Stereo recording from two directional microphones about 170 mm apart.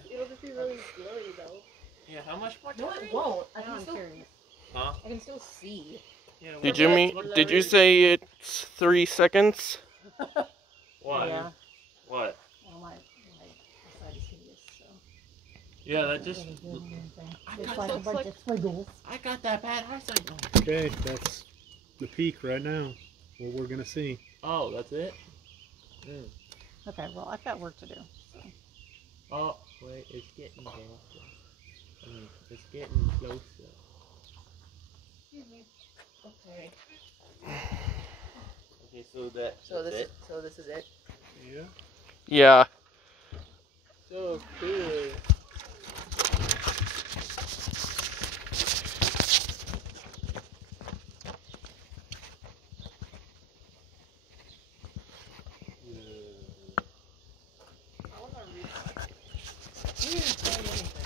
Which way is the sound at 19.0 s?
45° right (ahead or behind).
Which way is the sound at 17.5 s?
40° right (ahead or behind).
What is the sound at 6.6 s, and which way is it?
Speech, centre (ahead or behind).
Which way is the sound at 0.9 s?
15° right (ahead or behind).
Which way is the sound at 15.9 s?
50° right (ahead or behind).